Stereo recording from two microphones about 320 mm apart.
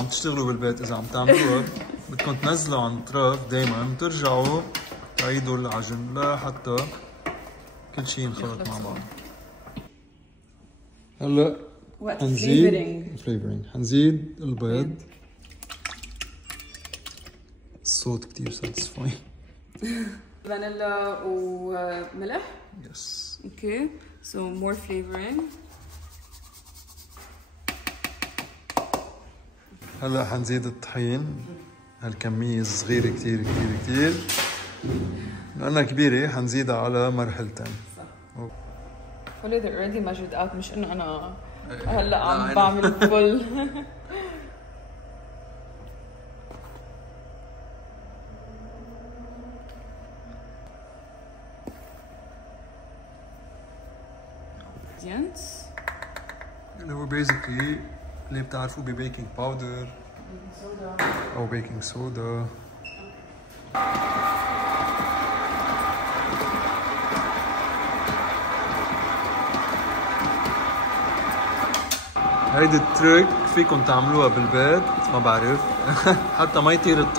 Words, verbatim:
عم تشتغلوا بالبيت اذا عم تعملوها بدكم تنزلوا عن الطرف دائما وترجعوا تعيدوا العجن لحتى كل شيء ينخلط مع بعض. هلا حنزيد الفليفرينج، حنزيد البيض. الصوت كتير ساتسفاين. فانيلا وملح. يس. اوكي سو مور فليفرينج. هلا حنزيد الطحين، هالكمية صغيرة كتير كتير كتير، لأنها كبيرة حنزيدها على مرحلتين. صح. Follow the already measured out، مش إنه أنا هلا عم بعمل فل. اللي هو basically اللي بتعرفوه ببيكنج باودر او بيكنج سودا. هيدي التريك فيكم تعملوها بالبيت، ما بعرف حتى ما يطير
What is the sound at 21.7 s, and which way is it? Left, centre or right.
A man's voice, centre.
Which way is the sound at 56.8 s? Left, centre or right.
Centre.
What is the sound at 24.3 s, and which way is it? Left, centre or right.
A woman's voice, left.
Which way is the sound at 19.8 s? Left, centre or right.
Centre.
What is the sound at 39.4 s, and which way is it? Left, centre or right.
Speech, left.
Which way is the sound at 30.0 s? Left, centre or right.
Centre.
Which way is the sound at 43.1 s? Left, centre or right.
Left.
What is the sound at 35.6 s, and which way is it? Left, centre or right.
A man's voice, centre.